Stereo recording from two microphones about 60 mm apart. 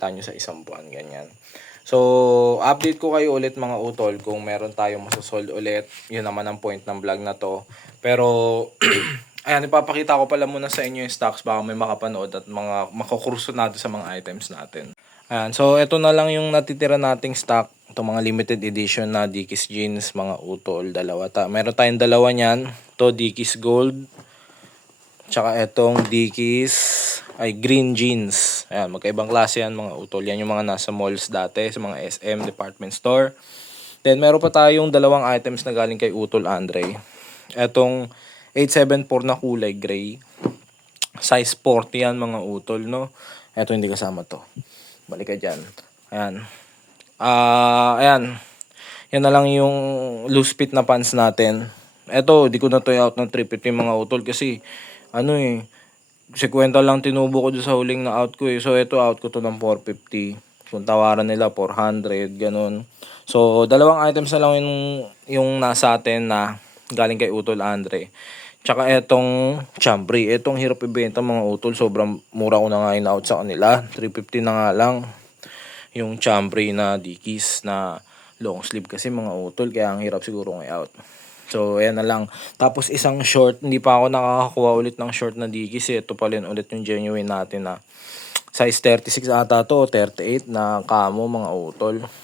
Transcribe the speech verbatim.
nyo sa isang buwan, ganyan. So, update ko kayo ulit mga utol kung meron tayong masasold ulit. Yun naman ang point ng vlog na to. Pero, ayan, ipapakita ko pala muna sa inyo yung stocks baka may makapanood at mga makukurso natin sa mga items natin. Ayan, so ito na lang yung natitira nating stock. Ito mga limited edition na Dickies jeans, mga utol, dalawa. Ta meron tayong dalawa niyan. Ito Dickies Gold. Tsaka itong Dickies ay green jeans. Ayan, magkaibang klase yan mga utol. Yan yung mga nasa malls dati, sa mga S M department store. Then meron pa tayong dalawang items na galing kay Utol Andre. Etong eight seven four na kulay gray. Size forty yan mga utol, no? Eto hindi kasama to. Balik ka dyan. Ayan. Ah, uh, ayan. Yan na lang yung loose fit na pants natin. Eto, di ko na to out ng three fifty mga utol kasi ano eh, sekwenta lang tinubo ko dyan sa huling na out ko eh. So, ito out ko to ng four fifty. Kung tawaran nila, four hundred, ganun. So, dalawang items na lang yung, yung nasa atin na galing kay Utol Andre. Tsaka itong Chambry. Itong hirap ibenta mga utol. Sobrang mura ko na nga in-out sa kanila. three fifty na nga lang yung Chambry na Dickies na long sleeve kasi mga utol. Kaya ang hirap siguro ng out. So, ayan na lang. Tapos, isang short. Hindi pa ako nakakakuha ulit ng short na Dickies. Ito pa rin ulit yung genuine natin na size thirty-six ata to, thirty-eight na camo mga utol.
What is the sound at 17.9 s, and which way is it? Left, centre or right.
Speech, left.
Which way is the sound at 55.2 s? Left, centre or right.
Left.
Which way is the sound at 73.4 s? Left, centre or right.
Left.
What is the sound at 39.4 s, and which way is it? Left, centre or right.
Speech, left.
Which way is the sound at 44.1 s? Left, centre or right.
Left.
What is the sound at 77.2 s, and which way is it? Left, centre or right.
Speech, centre.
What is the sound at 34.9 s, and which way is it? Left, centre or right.
Speech, left.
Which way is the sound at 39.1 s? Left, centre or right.
Left.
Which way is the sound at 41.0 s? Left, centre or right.
Centre.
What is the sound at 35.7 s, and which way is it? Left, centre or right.
Speech, centre.